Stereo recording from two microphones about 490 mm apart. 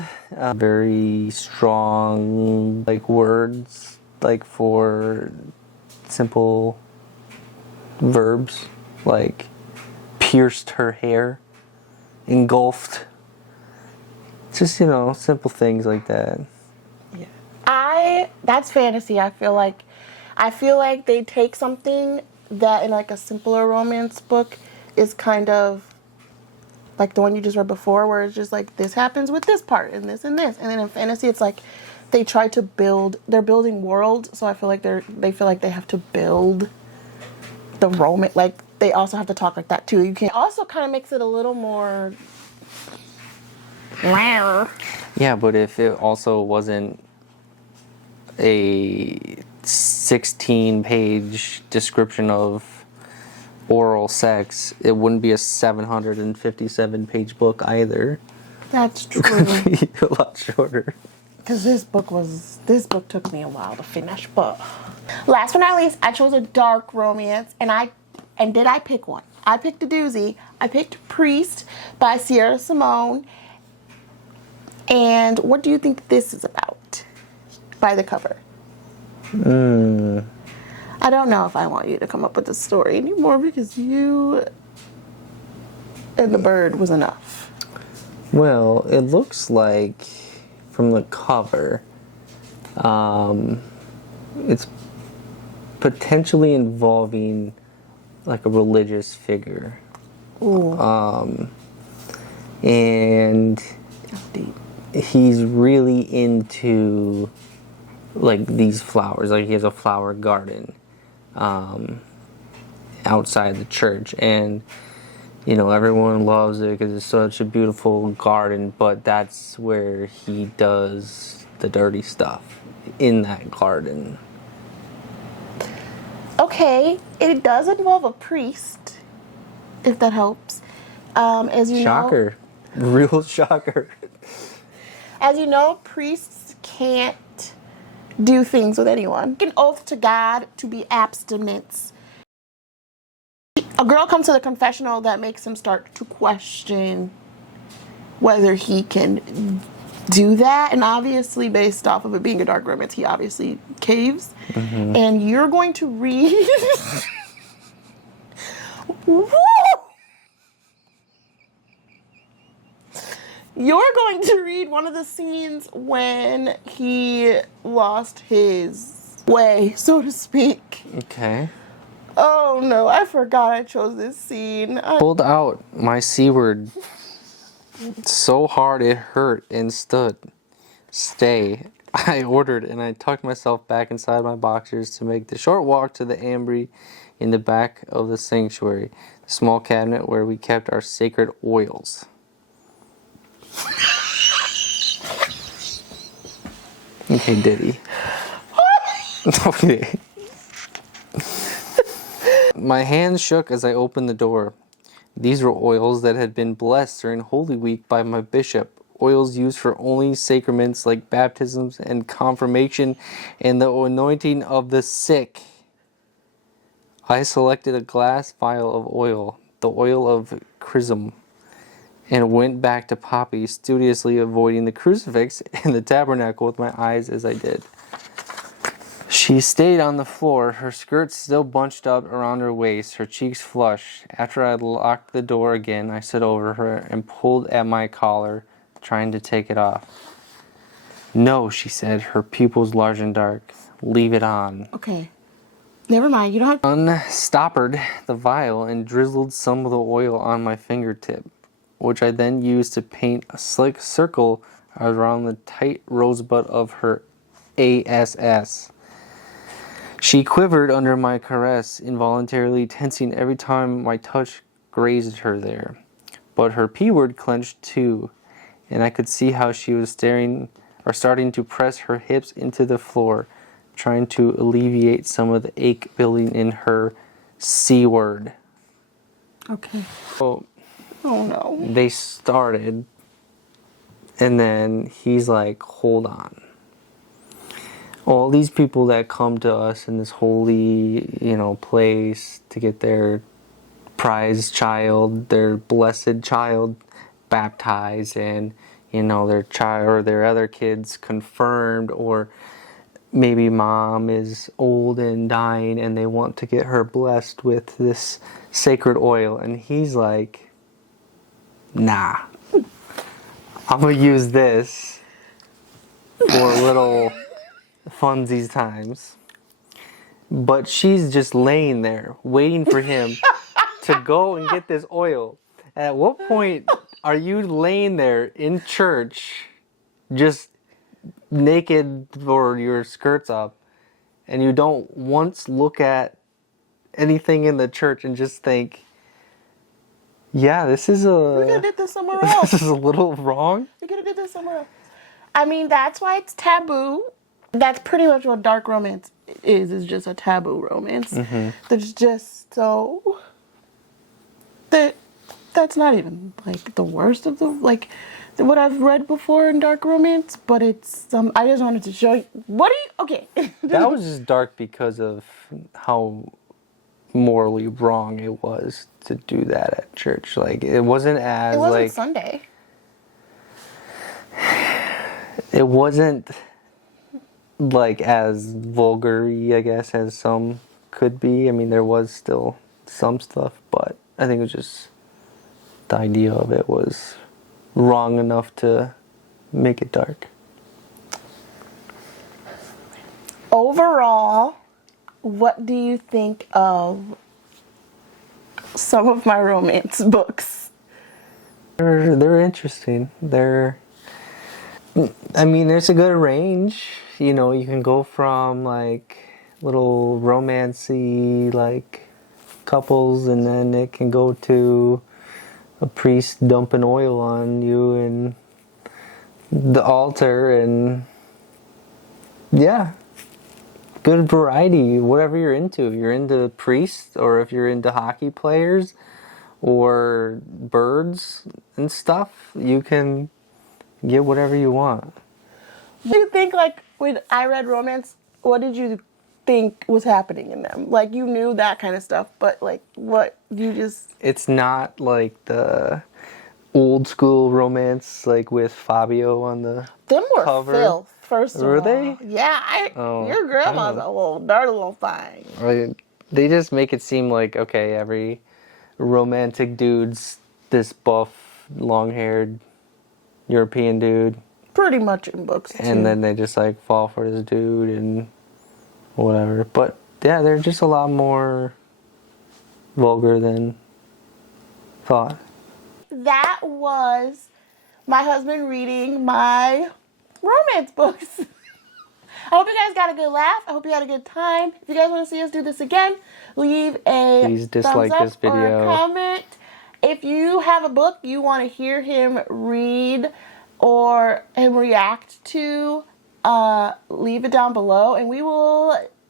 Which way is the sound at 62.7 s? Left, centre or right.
Right.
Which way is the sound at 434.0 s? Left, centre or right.
Left.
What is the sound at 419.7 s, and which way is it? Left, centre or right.
Speech, left.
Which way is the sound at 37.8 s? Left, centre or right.
Right.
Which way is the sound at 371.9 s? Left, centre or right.
Right.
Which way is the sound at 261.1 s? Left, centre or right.
Left.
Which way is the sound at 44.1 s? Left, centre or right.
Right.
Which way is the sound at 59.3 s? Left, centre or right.
Left.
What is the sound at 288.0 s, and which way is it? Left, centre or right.
Speech, left.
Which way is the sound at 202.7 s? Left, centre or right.
Left.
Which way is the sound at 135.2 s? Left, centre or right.
Right.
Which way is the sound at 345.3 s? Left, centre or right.
Right.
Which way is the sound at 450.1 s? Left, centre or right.
Right.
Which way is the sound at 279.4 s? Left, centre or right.
Right.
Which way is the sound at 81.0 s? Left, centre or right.
Right.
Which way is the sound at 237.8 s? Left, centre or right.
Left.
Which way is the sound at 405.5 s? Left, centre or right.
Left.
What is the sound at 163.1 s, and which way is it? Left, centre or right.
A woman's voice, right.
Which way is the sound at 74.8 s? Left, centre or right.
Right.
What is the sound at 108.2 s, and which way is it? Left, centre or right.
Speech, left.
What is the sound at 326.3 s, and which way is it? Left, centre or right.
Speech, left.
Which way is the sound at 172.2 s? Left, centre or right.
Right.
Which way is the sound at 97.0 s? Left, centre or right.
Centre.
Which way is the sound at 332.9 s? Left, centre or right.
Left.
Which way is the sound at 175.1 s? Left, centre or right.
Left.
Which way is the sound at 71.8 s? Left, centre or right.
Right.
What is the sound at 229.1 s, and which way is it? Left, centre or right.
Speech, left.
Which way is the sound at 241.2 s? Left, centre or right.
Left.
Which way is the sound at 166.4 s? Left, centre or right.
Right.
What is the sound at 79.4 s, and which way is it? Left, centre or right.
Speech, left.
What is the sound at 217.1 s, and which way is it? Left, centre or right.
Speech, left.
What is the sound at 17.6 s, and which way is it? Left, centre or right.
Speech, right.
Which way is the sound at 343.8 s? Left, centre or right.
Right.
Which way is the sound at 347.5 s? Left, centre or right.
Right.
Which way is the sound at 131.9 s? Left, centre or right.
Left.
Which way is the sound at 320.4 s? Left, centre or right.
Left.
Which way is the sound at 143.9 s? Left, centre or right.
Right.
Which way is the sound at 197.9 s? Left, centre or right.
Right.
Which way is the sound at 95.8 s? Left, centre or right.
Left.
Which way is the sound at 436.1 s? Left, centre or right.
Right.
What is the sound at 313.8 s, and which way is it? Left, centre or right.
Speech, left.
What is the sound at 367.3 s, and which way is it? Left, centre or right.
Speech, centre.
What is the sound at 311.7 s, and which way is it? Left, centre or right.
Speech, left.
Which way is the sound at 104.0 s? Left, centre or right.
Centre.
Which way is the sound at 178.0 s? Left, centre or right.
Left.